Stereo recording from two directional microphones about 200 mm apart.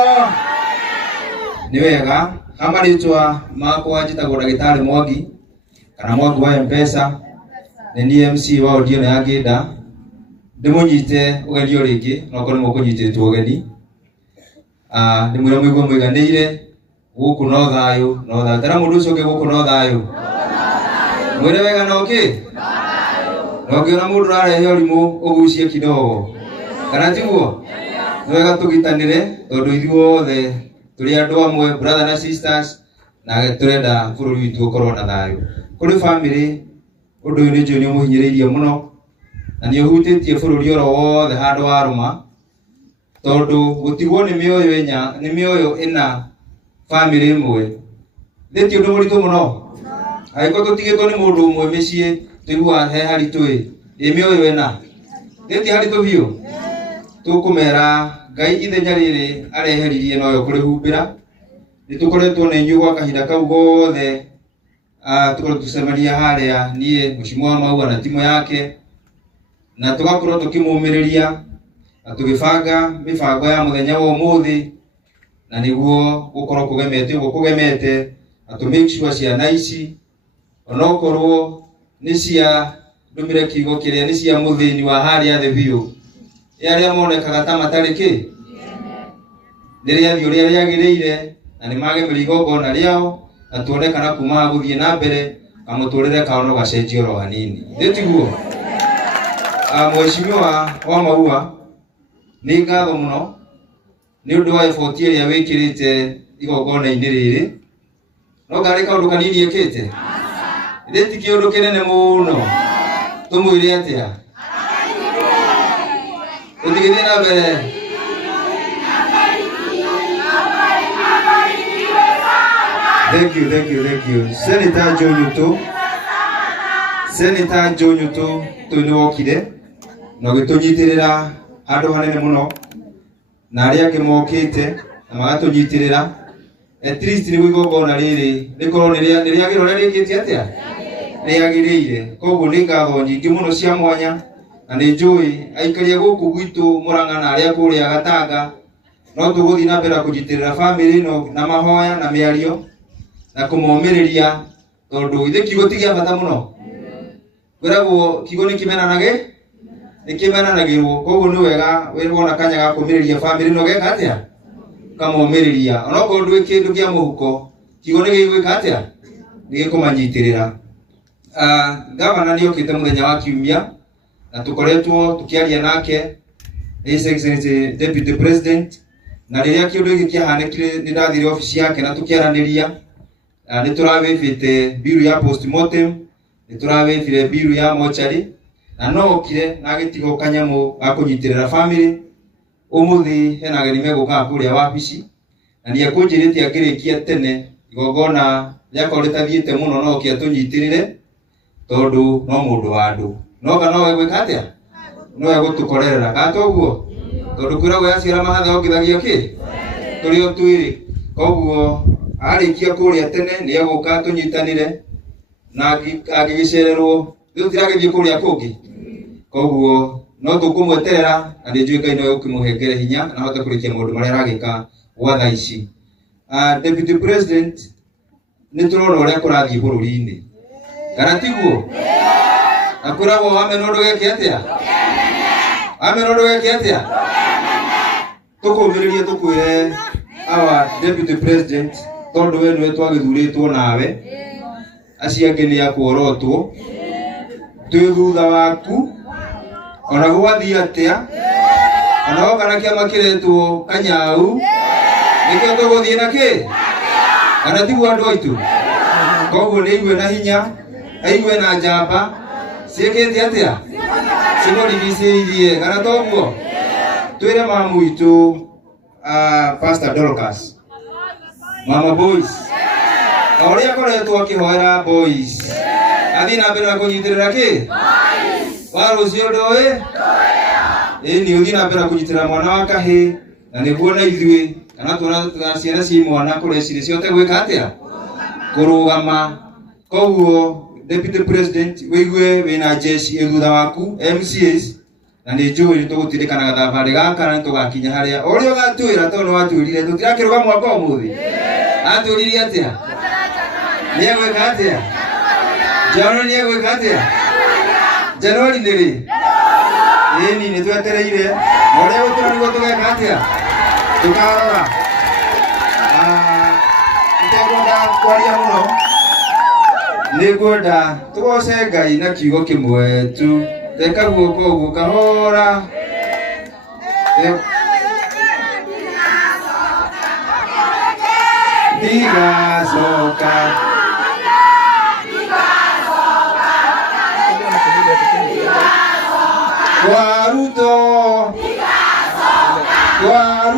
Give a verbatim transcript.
Ni wega kama ritwa makwa njitagwo Ndagĩtarĩ Mwangi kana Mwangi wa M-Pesa ni ni M C wa audio ya Ngĩnda ndimunyite ugeni uringi no ko nimukunyititwo ugeni ah ndimwira mwigwo mwiganĩire guku no thayu no thayu tara mundu ucio guku no thayu mwire wega no ki no ngiona mundu rarehe urimu ugucie kidogo kana tiguo ni wega tugitanire tondu ithuothe turi andu amwe brother na sisters na turenda bururi witu ukorwo na thayu kuri family undu ni njoni muhinyiririe muno na ni uhutitie bururi oro wothe handu waruma tondu gutigwo ni mioyo enya ni mioyo ina family imwe theti undu muritu muno aiko tutigitwo ni mundu umwe micii tuigua he haritui i mioyo ina theti haritu biu tukumera Ngai ithenya riri areheririe noyo kuri humbira ni tukoretwo na inyu gwa kahinda kau gothe ah tukoretwo tusemania haria nie Mheshimiwa Mau na timu yake na tugakorwo tukimumiriria na tugibanga mibango ya muthenya wa umuthi na niguo gukorwo kugemete ugo kugemete atu make sure ciana ici onokorwo ni cia ndumire kigo kiria ni cia muthini wa haria the biu yaria monekaga ta matariki niria thiuria riagiriire na ni magemeri igongona riao na tuonekana kuma guthie na mbere amuturire kaono gacenjio ro hanini nditiguo a Mheshimiwa wa Maua ni ngatho muno ni undu wa effort iria wikirite igongona-ini riri no gari kaundu kanini ekite nditi kiundu kinene muno tumwire atia utigithie na mbere Thank you, thank you, thank you. Senator John Yuto. Senator John Yuto tuni wokire no gitunyitirira handu hanene muno na aria angi mokite na magatunyitirira at least ni gwigongona riri rikorwo ni ria ni riagiro ria ringitie atia riagiriire koguo ni ngatho nyingi muno cia mwanya na ni njui aikaria guku gwitu Murang'a na aria kuria Gatanga no tuguthi na mbere kunyitirira family no na mahoya na miario na kumomiriria tondu ithe kigo tigia bata muno gwiragwo kigo ni kimenanage ni kimenanagirwo koguo ni wega wona kanya ga kumiriria family no geka atia kamomiriria onoko ndwe kindu kia muhuko kigo ni gigwika atia ni gikumanyitirira ah governor ni okite muthenya wa kiumia na tukoretwo tukiaria nake His Excellency Deputy President na riria kiundu giki kiahanekire ni ndathire office yake na tukiaraniria ni turawefite bill ya postmortem ni turawefire bill ya mortuary na no kire na gitigo kanyamu akunyitirira family umuthi hena ageni meguka kuria wabici na ni akunjirite akirikia tene igogona yako litathiete muno no kia tunyitirire tondu no mundu wandu no kana we gwikatia no we gutukorerera gatoguo tondu kwiragwo yaciara mahathe okithagia ki turio twiri koguo arikia kuria tene ni aguka tunyitanire na agigicererwo tutiragithie kuria kungi koguo no tukumweterera na ndijuika ino ukimuhengere hinya na hote kurikia maundu maria aragika watha ici. Uh, Deputy President ni turona uria kurathie bururi-ini kana tiguo akuragwo wame no ndugeke atia wame no ndugeke atia tukumiririe tukwire our Deputy President tondu we niwe twagithuritwo nawe aciangeni akorotwo twi thutha waku ona gwathie atia ona okana kiama kiretwo Kanyau nikio tuguthie naki kana tiguo andu aitu koguo ni igwe na hinya aigwe na njamba ciekete atia cigorigicĩirie kana toguo twire mamu itu uh, Pastor Dorcas Mama Boys oria koretwo akihoera boys athi na mbere na kunyitirira ki boys waro cio ndoe eni uthi na mbere na kunyitirira mwana wa kahi na niguo na ithuĩ kana tuna ciana ci mwana kure cire ciote gwika atia kurugama koguo Deputy President weigwe wina jeshi ethutha waku M C As na ni njui ni tugutirikana gathabari gaka na tugakinya haria urio gatwira tono watwirire tutirakiruga mwaka umuthi atwirire atia ni gwika atia Januari ni gwika atia Januari niri eni ni twetereire uria uturani gutugeka atia tukarora ah itegonda kwaria muno nigwenda tugoce Ngai na kiugo kimwe tu teka guoko uguo kahora diga soka Waruto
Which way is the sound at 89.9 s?
60° right (ahead or behind).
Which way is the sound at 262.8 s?
60° right (ahead or behind).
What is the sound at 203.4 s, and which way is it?
A man's voice, 55° right (ahead or behind).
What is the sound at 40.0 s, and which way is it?
Mantra, 55° right (ahead or behind).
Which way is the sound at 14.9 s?
55° right (ahead or behind).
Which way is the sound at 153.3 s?
55° right (ahead or behind).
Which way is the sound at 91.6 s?
55° right (ahead or behind).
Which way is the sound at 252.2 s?
60° right (ahead or behind).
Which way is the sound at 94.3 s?
55° right (ahead or behind).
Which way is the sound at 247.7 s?
60° right (ahead or behind).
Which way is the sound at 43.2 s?
55° right (ahead or behind).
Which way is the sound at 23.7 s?
55° right (ahead or behind).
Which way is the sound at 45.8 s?
55° right (ahead or behind).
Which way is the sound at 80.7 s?
55° right (ahead or behind).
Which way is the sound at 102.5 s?
55° right (ahead or behind).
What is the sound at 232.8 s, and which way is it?
A man's voice, 55° right (ahead or behind).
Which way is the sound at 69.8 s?
55° right (ahead or behind).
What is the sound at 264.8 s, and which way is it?
A man's voice, 60° right (ahead or behind).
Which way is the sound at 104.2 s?
60° right (ahead or behind).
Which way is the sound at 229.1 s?
55° right (ahead or behind).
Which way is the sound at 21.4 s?
55° right (ahead or behind).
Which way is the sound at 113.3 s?
55° right (ahead or behind).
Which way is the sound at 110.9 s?
55° right (ahead or behind).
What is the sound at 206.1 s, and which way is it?
A man's voice, 60° right (ahead or behind).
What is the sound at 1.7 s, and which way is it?
A man's voice, 55° right (ahead or behind).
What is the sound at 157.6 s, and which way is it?
A man's voice, 55° right (ahead or behind).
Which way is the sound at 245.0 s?
60° right (ahead or behind).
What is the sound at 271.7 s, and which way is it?
A man's voice, 35° right (ahead or behind).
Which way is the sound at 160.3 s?
55° right (ahead or behind).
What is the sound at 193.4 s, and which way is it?
A man's voice, 55° right (ahead or behind).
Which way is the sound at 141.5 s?
60° right (ahead or behind).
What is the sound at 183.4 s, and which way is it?
A man's voice, 55° right (ahead or behind).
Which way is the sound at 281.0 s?
35° right (ahead or behind).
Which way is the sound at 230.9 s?
60° right (ahead or behind).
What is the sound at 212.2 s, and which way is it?
A man's voice, 60° right (ahead or behind).